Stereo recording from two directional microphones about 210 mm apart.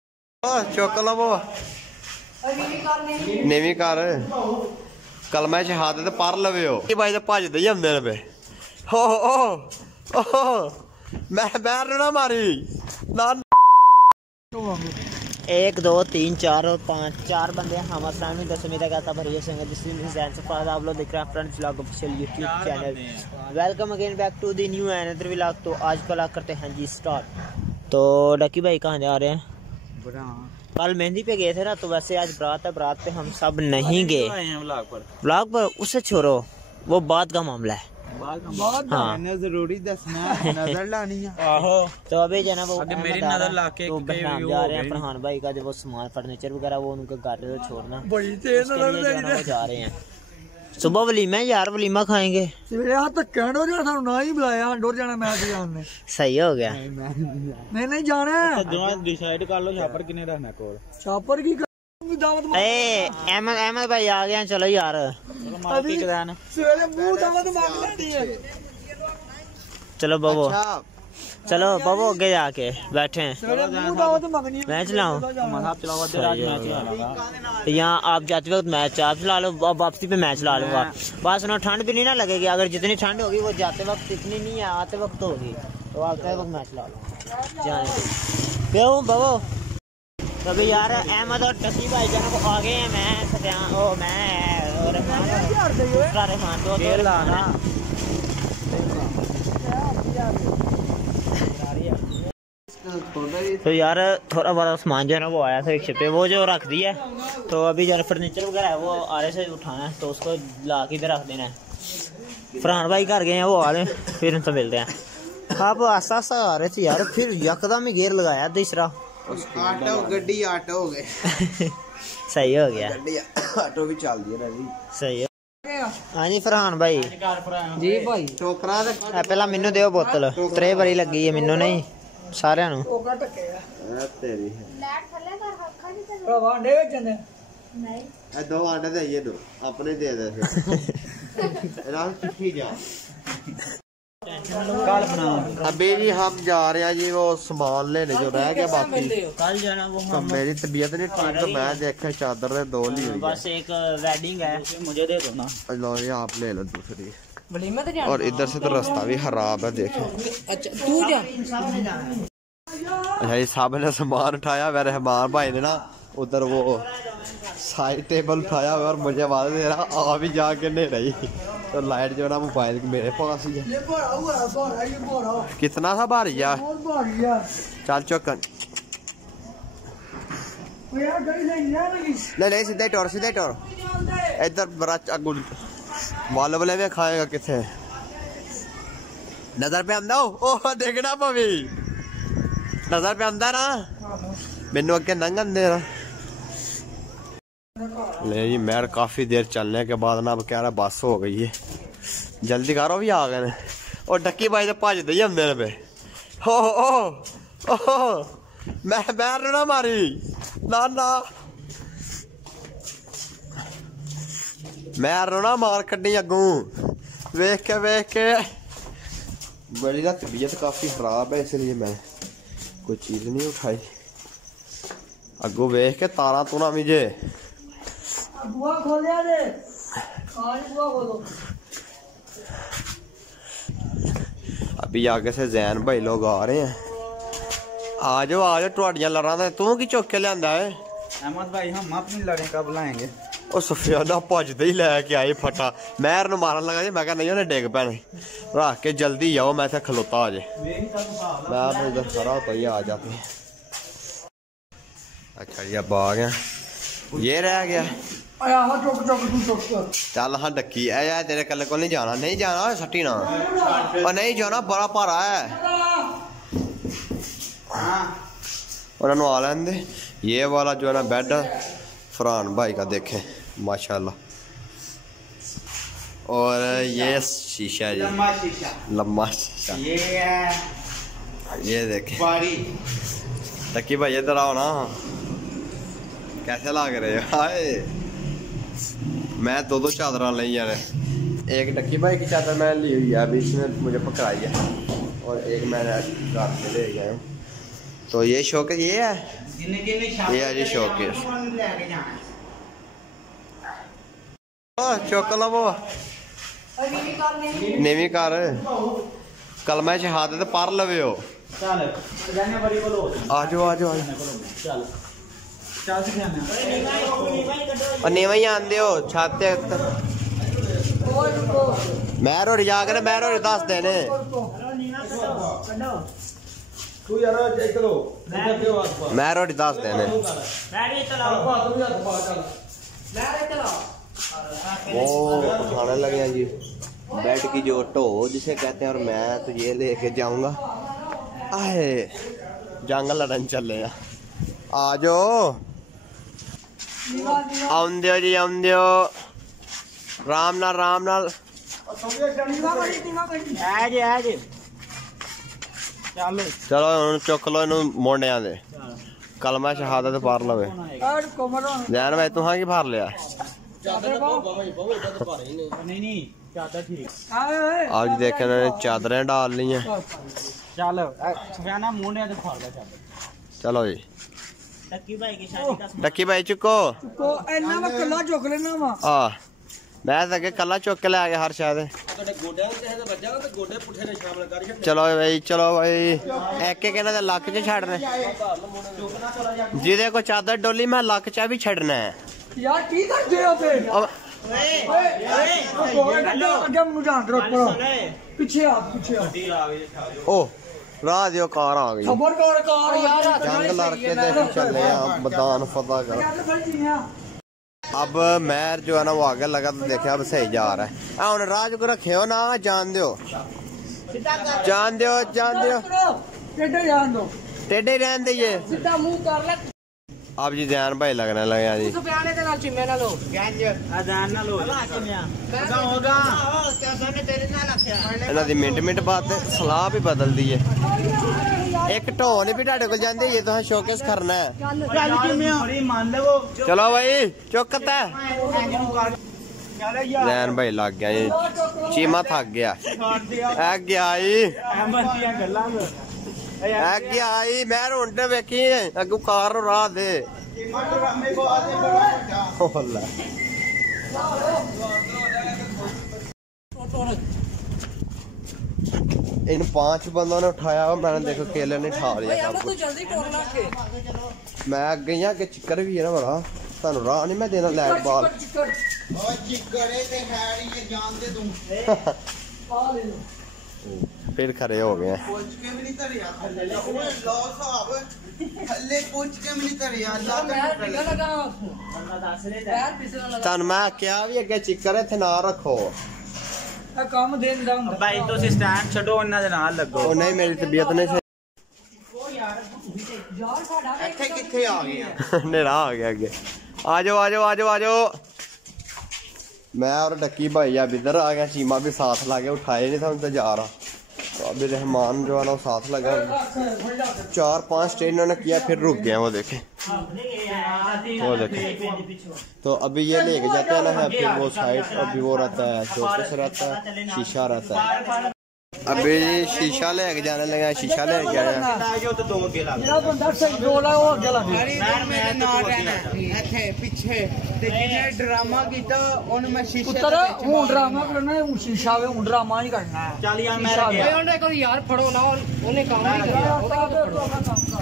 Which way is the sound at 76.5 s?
30° left (ahead or behind).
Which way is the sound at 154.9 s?
30° right (ahead or behind).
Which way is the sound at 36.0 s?
10° right (ahead or behind).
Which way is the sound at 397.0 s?
10° right (ahead or behind).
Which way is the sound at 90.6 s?
20° left (ahead or behind).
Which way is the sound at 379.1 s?
Centre (ahead or behind).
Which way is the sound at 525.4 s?
45° right (ahead or behind).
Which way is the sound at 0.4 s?
5° right (ahead or behind).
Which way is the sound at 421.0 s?
5° left (ahead or behind).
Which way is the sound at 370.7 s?
10° right (ahead or behind).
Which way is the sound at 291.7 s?
20° right (ahead or behind).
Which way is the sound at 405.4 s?
10° right (ahead or behind).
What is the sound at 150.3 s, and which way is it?
Speech, 20° right (ahead or behind).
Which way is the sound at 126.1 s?
25° left (ahead or behind).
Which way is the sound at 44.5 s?
10° right (ahead or behind).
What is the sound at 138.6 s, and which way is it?
A man's voice, 35° right (ahead or behind).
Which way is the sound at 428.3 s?
5° left (ahead or behind).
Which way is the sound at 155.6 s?
20° right (ahead or behind).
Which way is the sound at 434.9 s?
5° left (ahead or behind).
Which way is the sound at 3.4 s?
5° right (ahead or behind).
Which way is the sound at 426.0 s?
15° left (ahead or behind).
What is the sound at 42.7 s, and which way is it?
A man's voice, 60° right (ahead or behind).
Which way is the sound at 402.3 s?
40° right (ahead or behind).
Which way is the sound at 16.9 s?
40° right (ahead or behind).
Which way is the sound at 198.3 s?
5° left (ahead or behind).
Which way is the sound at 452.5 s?
15° right (ahead or behind).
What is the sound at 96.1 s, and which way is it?
A man's voice, 10° right (ahead or behind).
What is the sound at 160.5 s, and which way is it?
Speech, 45° right (ahead or behind).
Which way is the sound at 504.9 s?
10° right (ahead or behind).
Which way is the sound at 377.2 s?
15° left (ahead or behind).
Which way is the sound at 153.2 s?
20° left (ahead or behind).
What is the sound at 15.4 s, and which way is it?
A man's voice, 5° left (ahead or behind).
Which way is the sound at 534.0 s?
60° right (ahead or behind).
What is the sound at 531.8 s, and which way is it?
A man's voice, 5° right (ahead or behind).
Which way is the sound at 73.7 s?
50° left (ahead or behind).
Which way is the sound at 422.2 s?
10° right (ahead or behind).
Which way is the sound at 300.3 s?
5° left (ahead or behind).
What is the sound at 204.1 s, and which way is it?
A man's voice, 5° left (ahead or behind).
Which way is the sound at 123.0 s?
15° left (ahead or behind).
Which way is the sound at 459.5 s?
15° right (ahead or behind).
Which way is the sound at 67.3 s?
45° right (ahead or behind).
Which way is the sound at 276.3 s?
Centre (ahead or behind).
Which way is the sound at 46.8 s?
15° right (ahead or behind).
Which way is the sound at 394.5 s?
40° right (ahead or behind).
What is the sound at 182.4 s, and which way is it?
A man's voice, 20° left (ahead or behind).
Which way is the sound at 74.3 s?
15° right (ahead or behind).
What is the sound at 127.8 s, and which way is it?
Speech, 5° right (ahead or behind).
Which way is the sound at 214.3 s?
10° left (ahead or behind).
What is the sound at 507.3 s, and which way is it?
A man's voice, 10° right (ahead or behind).